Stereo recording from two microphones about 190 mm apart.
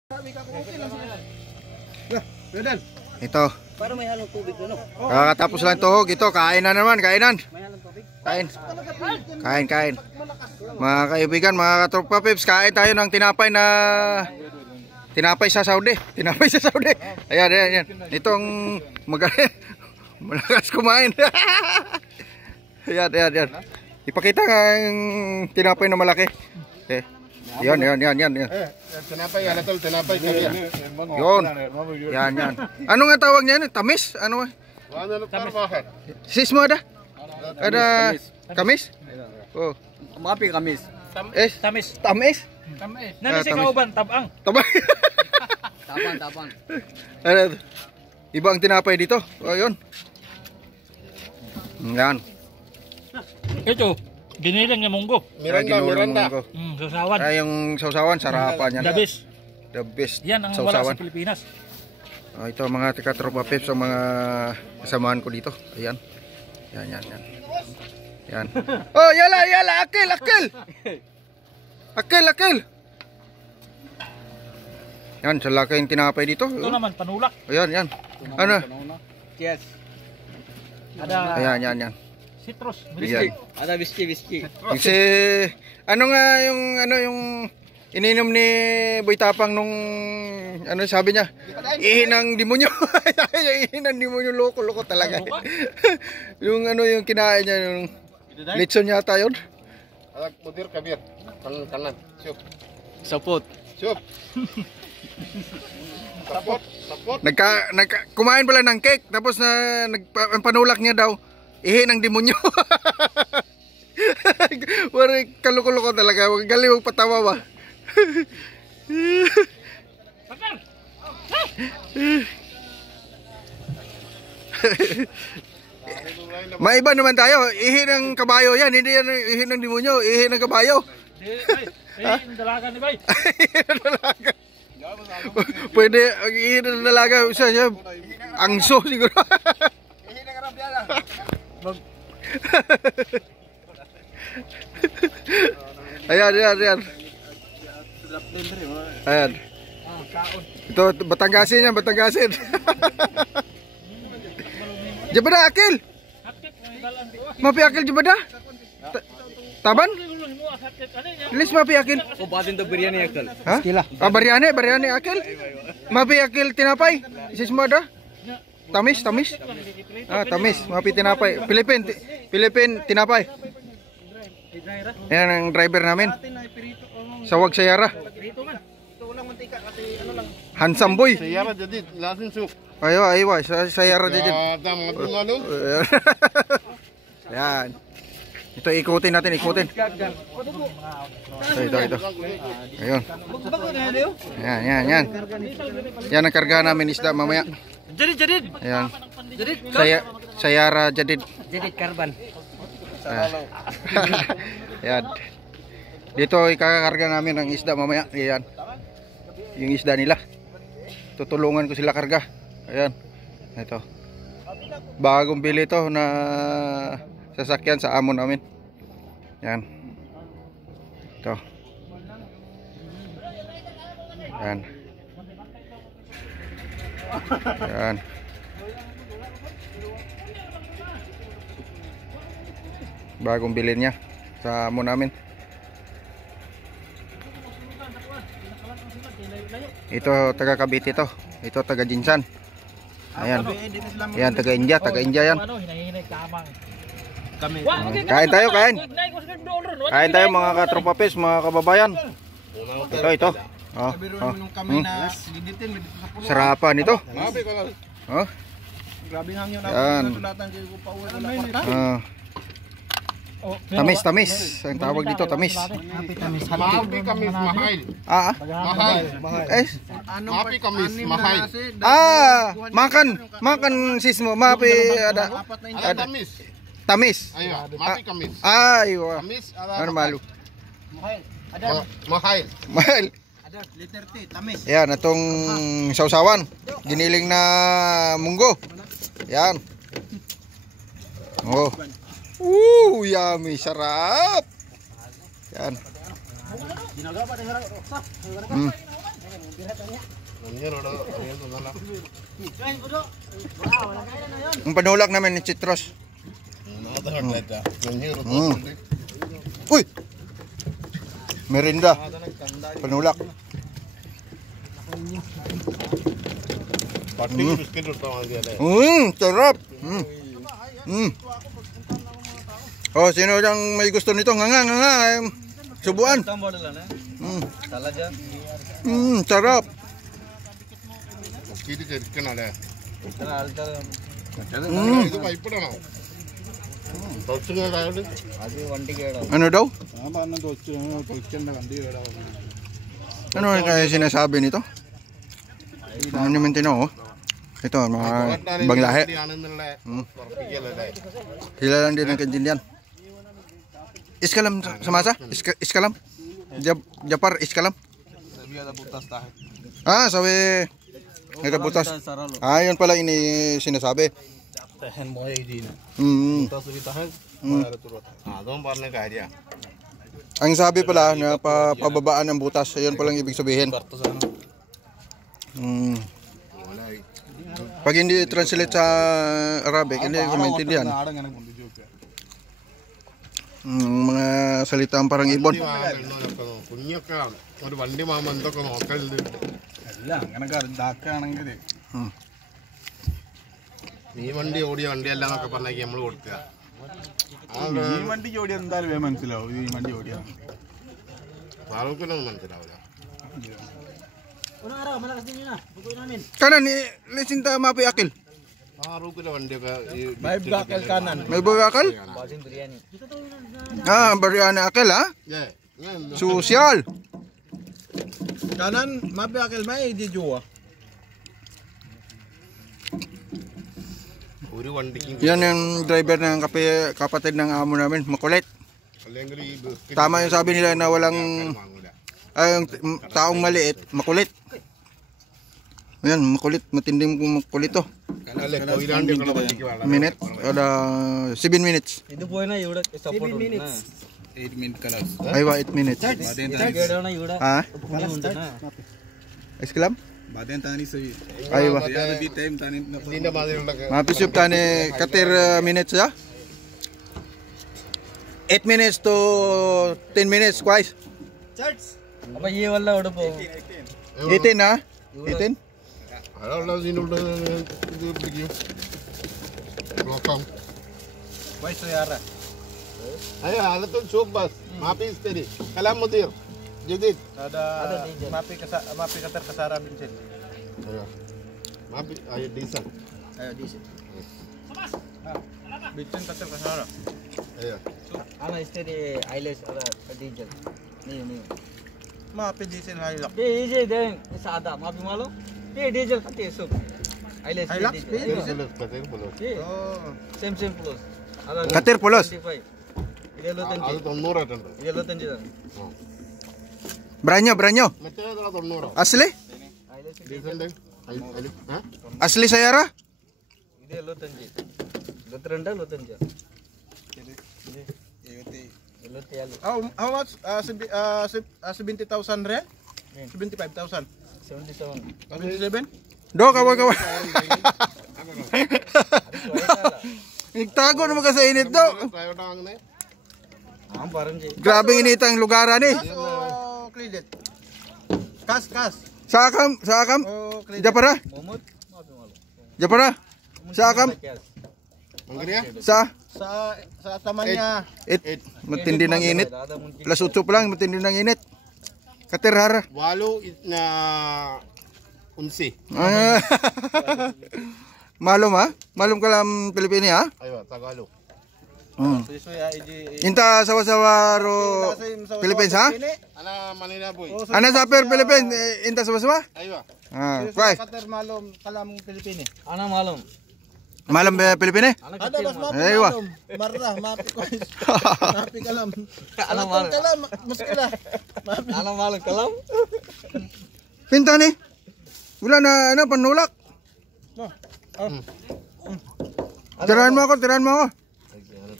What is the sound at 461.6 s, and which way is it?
Speech, 40° left (ahead or behind).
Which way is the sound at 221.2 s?
5° left (ahead or behind).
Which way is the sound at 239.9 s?
15° left (ahead or behind).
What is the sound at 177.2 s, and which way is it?
Speech, 10° left (ahead or behind).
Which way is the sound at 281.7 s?
20° left (ahead or behind).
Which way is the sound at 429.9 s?
Centre (ahead or behind).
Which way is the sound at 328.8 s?
Centre (ahead or behind).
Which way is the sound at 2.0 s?
60° right (ahead or behind).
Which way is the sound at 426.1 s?
Centre (ahead or behind).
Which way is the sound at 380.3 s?
5° left (ahead or behind).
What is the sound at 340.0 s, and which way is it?
Speech, 45° left (ahead or behind).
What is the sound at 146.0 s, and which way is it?
A man's voice, 5° left (ahead or behind).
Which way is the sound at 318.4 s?
5° left (ahead or behind).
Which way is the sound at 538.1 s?
15° left (ahead or behind).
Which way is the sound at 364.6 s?
35° left (ahead or behind).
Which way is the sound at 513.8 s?
10° right (ahead or behind).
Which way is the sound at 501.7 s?
10° left (ahead or behind).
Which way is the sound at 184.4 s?
35° right (ahead or behind).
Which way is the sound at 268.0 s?
10° left (ahead or behind).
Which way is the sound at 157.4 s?
5° left (ahead or behind).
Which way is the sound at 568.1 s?
15° left (ahead or behind).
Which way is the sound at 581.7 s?
25° right (ahead or behind).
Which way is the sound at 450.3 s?
60° left (ahead or behind).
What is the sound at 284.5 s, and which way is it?
Speech, 5° left (ahead or behind).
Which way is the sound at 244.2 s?
15° left (ahead or behind).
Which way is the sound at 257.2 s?
55° left (ahead or behind).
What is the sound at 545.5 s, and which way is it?
Speech, 20° left (ahead or behind).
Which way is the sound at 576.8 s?
20° left (ahead or behind).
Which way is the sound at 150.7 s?
10° left (ahead or behind).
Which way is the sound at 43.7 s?
45° left (ahead or behind).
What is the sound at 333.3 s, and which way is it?
Speech, 30° right (ahead or behind).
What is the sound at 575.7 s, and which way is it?
A man's voice, 10° left (ahead or behind).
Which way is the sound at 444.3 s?
55° left (ahead or behind).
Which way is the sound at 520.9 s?
10° left (ahead or behind).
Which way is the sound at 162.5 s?
50° left (ahead or behind).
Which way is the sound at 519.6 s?
10° left (ahead or behind).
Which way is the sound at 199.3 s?
25° left (ahead or behind).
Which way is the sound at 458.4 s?
10° right (ahead or behind).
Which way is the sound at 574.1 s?
Centre (ahead or behind).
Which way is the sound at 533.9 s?
25° right (ahead or behind).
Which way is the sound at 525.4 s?
10° left (ahead or behind).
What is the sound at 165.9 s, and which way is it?
Speech, 5° left (ahead or behind).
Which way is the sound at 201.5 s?
15° right (ahead or behind).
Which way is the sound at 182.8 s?
15° left (ahead or behind).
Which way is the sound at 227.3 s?
25° left (ahead or behind).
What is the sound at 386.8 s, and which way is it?
Speech, 20° left (ahead or behind).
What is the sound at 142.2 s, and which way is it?
A man's voice, 10° left (ahead or behind).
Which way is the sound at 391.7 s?
5° left (ahead or behind).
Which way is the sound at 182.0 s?
5° left (ahead or behind).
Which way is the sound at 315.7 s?
25° left (ahead or behind).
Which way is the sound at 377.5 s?
5° left (ahead or behind).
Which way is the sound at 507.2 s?
15° left (ahead or behind).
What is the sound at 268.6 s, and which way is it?
Speech, 30° left (ahead or behind).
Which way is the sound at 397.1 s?
5° left (ahead or behind).